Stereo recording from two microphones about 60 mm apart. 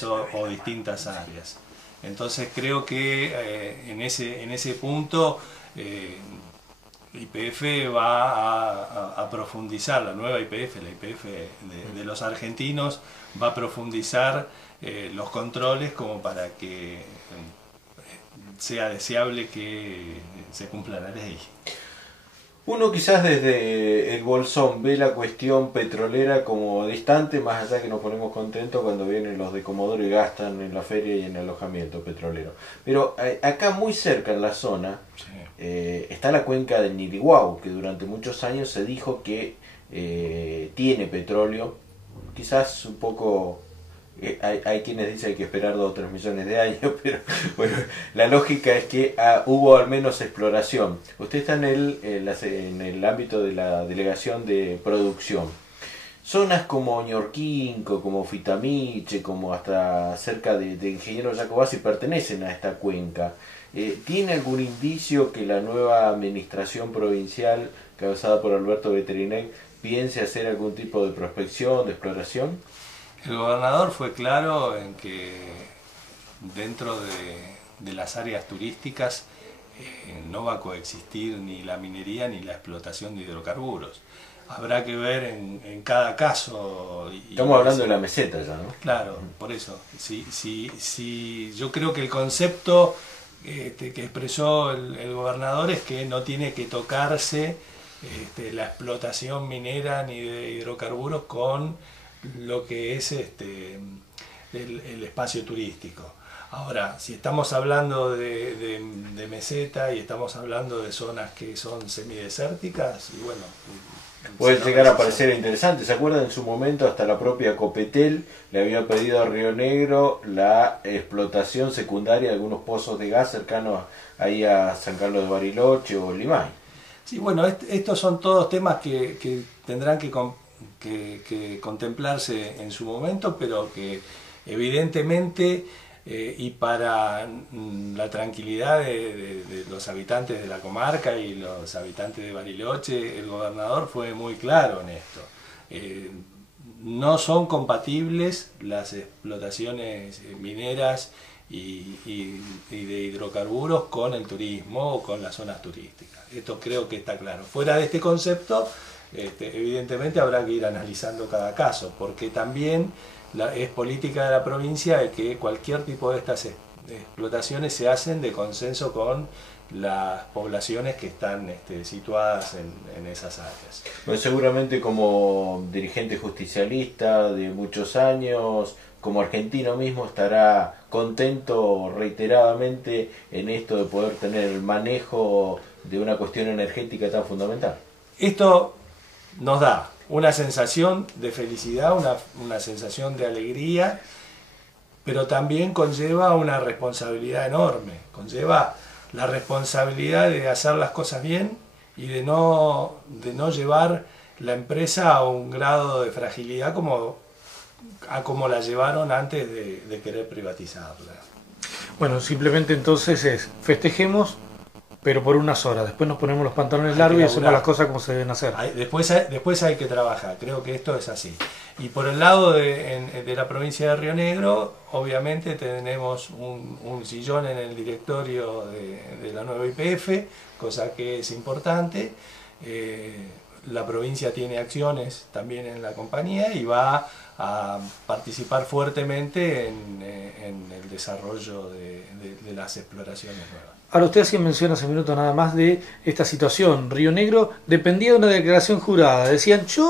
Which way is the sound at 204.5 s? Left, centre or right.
Centre.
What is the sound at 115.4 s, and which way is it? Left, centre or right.
Speech, left.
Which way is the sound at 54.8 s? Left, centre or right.
Left.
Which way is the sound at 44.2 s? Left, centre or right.
Left.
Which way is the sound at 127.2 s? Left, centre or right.
Centre.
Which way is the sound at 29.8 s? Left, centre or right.
Left.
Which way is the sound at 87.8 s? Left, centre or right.
Left.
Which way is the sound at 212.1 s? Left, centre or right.
Centre.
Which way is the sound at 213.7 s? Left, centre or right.
Left.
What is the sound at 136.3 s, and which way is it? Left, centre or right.
Speech, centre.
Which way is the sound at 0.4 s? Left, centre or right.
Centre.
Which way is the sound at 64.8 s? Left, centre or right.
Left.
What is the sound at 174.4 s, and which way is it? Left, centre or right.
Speech, left.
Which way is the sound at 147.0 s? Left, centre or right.
Centre.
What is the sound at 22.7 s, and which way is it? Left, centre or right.
Speech, left.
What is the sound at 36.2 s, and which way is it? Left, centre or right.
Speech, left.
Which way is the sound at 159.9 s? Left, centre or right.
Centre.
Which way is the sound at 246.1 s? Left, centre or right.
Centre.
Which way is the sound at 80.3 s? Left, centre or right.
Centre.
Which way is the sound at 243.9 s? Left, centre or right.
Left.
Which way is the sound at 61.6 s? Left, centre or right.
Left.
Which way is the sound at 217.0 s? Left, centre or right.
Left.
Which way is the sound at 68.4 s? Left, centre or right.
Left.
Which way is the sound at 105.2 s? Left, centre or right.
Centre.